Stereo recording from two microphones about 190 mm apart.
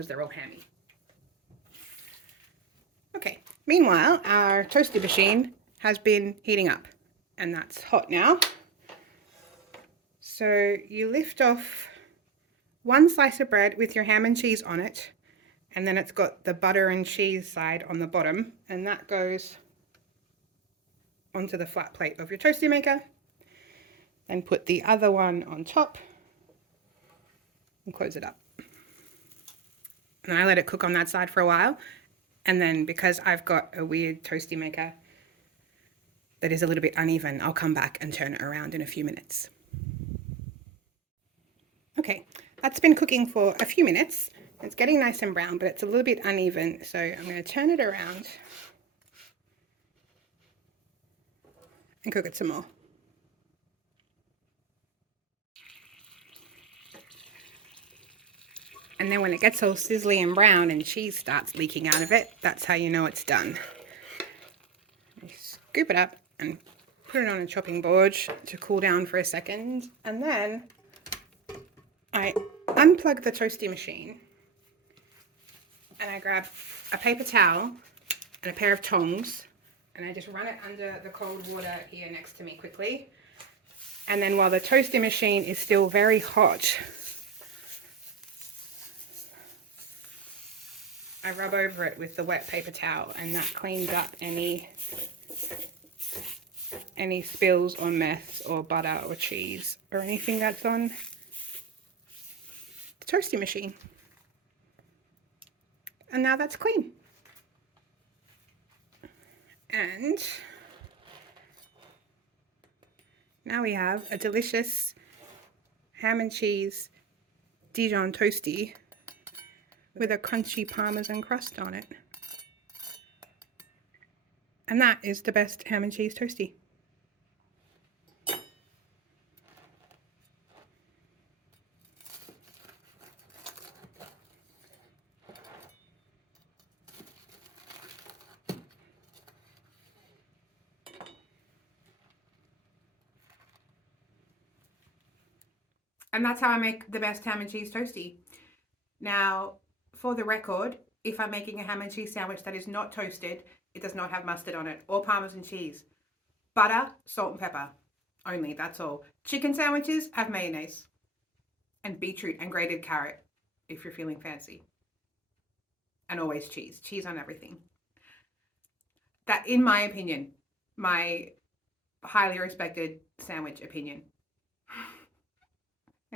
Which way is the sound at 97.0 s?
60° right (ahead or behind).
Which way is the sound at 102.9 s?
55° right (ahead or behind).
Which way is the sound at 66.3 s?
60° right (ahead or behind).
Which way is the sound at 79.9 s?
75° right (ahead or behind).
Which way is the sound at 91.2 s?
65° right (ahead or behind).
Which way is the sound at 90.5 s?
Centre (ahead or behind).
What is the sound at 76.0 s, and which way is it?
Speech, 60° right (ahead or behind).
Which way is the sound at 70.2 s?
20° right (ahead or behind).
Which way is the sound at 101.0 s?
5° left (ahead or behind).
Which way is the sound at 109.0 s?
50° right (ahead or behind).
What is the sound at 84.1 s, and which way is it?
Speech, 55° right (ahead or behind).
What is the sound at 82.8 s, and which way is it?
Speech, 75° right (ahead or behind).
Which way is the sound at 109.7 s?
70° right (ahead or behind).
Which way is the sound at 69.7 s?
35° right (ahead or behind).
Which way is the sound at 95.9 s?
Centre (ahead or behind).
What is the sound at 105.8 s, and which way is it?
Speech, 55° right (ahead or behind).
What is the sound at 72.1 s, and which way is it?
Speech, 45° right (ahead or behind).